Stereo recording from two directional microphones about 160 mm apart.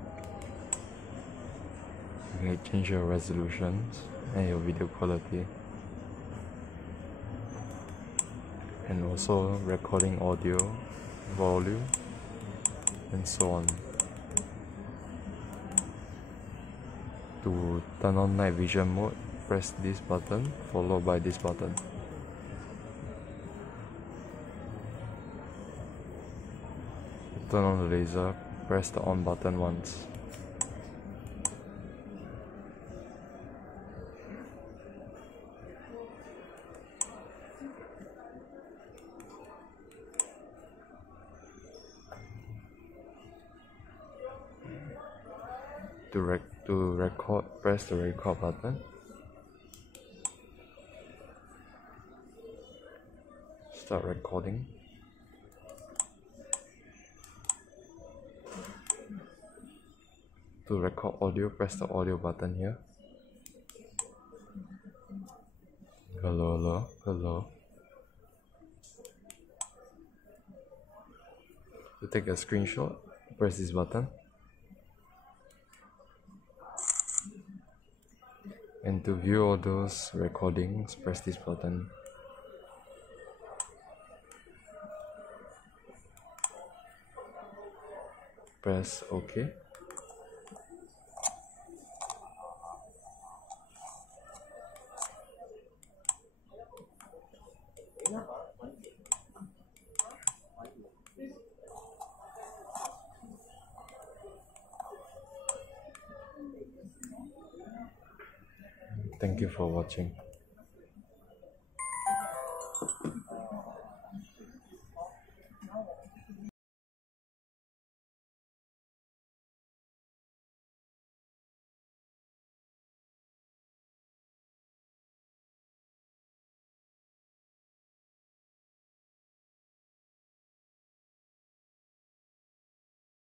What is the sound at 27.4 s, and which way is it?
Speech, 15° left (ahead or behind).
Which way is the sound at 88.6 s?
20° left (ahead or behind).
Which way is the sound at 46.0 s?
15° left (ahead or behind).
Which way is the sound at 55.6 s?
5° left (ahead or behind).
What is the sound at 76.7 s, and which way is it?
Coin, 15° left (ahead or behind).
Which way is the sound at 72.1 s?
20° left (ahead or behind).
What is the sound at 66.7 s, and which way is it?
Speech, 20° left (ahead or behind).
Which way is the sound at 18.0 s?
15° left (ahead or behind).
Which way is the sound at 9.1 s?
15° left (ahead or behind).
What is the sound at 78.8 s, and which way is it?
Speech, 20° left (ahead or behind).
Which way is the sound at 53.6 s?
15° left (ahead or behind).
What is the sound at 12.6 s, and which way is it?
Typing, 10° left (ahead or behind).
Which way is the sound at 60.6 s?
20° left (ahead or behind).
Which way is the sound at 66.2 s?
15° left (ahead or behind).